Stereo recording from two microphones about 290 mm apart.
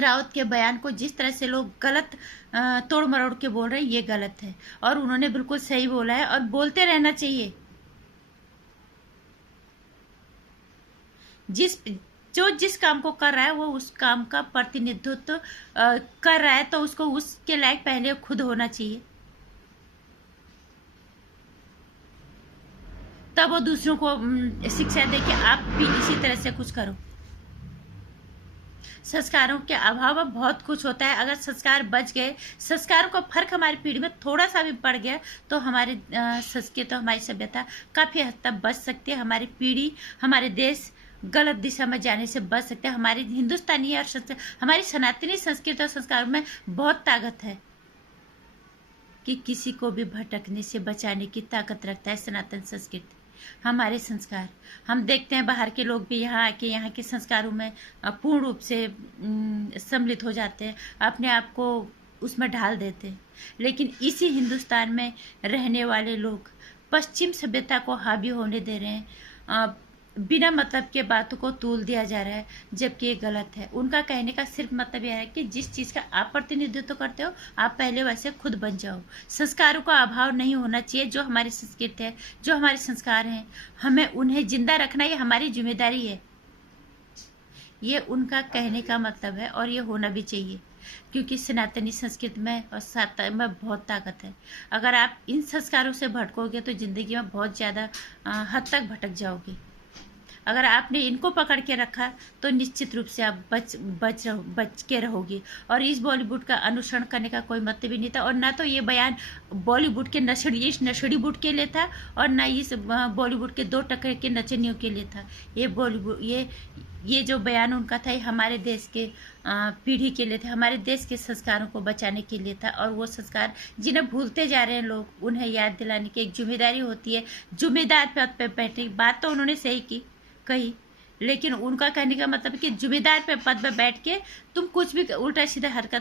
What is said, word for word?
रावत के बयान को जिस तरह से लोग गलत तोड़ मरोड़ के बोल रहे हैं, ये गलत है और उन्होंने बिल्कुल सही बोला है और बोलते रहना चाहिए। जिस जो जिस काम को कर रहा है वो उस काम का प्रतिनिधित्व कर रहा है तो उसको उसके लायक पहले खुद होना चाहिए, तब वो दूसरों को शिक्षा दे कि आप भी इसी तरह से कुछ करो। संस्कारों के अभाव में बहुत कुछ होता है। अगर संस्कार बच गए, संस्कारों का फर्क हमारी पीढ़ी में थोड़ा सा भी पड़ गया तो हमारी संस्कृति तो हमारी सभ्यता काफ़ी हद तक बच सकती है। हमारी पीढ़ी, हमारे देश गलत दिशा में जाने से बच सकते हैं। हमारी हिंदुस्तानी और हमारी सनातनी संस्कृति और संस्कारों में बहुत ताकत है कि किसी को भी भटकने से बचाने की ताकत रखता है सनातन संस्कृति, हमारे संस्कार। हम देखते हैं बाहर के लोग भी यहाँ आके यहाँ के संस्कारों में पूर्ण रूप से सम्मिलित हो जाते हैं, अपने आप को उसमें ढाल देते हैं। लेकिन इसी हिंदुस्तान में रहने वाले लोग पश्चिम सभ्यता को हावी होने दे रहे हैं, बिना मतलब के बातों को तूल दिया जा रहा है, जबकि ये गलत है। उनका कहने का सिर्फ मतलब यह है कि जिस चीज़ का आप प्रतिनिधित्व करते हो आप पहले वैसे खुद बन जाओ। संस्कारों का अभाव नहीं होना चाहिए। जो हमारी संस्कृति है, जो हमारे संस्कार हैं, हमें उन्हें जिंदा रखना ये हमारी जिम्मेदारी है। ये उनका कहने का मतलब है और ये होना भी चाहिए, क्योंकि सनातनी संस्कृति में और सत्ता में बहुत ताकत है। अगर आप इन संस्कारों से भटकोगे तो ज़िंदगी में बहुत ज़्यादा हद तक भटक जाओगे। अगर आपने इनको पकड़ के रखा तो निश्चित रूप से आप बच बच रहो बच के रहोगे। और इस बॉलीवुड का अनुसरण करने का कोई मतलब ही नहीं था, और ना तो ये बयान बॉलीवुड के नशड़ी नशड़ी बुट के लिए था और ना इस बॉलीवुड के दो टक्कर के नचनियों के लिए था। ये बॉलीवुड ये ये जो बयान उनका था, ये हमारे देश के पीढ़ी के लिए था, हमारे देश के संस्कारों को बचाने के लिए था। और वो संस्कार जिन्हें भूलते जा रहे हैं लोग, उन्हें याद दिलाने की एक जिम्मेदारी होती है। जिम्मेदार पद पे बैठे, बात तो उन्होंने सही की कही, लेकिन उनका कहने का मतलब कि जिम्मेदार पे पद पे बैठ के तुम कुछ भी उल्टा सीधा हरकत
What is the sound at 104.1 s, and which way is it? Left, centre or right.
A woman's voice, right.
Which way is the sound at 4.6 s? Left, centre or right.
Centre.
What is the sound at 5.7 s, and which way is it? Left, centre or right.
A woman's voice, right.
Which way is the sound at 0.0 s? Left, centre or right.
Centre.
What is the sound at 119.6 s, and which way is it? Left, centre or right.
A woman's voice, right.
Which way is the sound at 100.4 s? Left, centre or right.
Centre.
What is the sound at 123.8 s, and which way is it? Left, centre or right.
A woman's voice, right.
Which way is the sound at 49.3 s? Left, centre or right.
Centre.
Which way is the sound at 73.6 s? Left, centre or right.
Centre.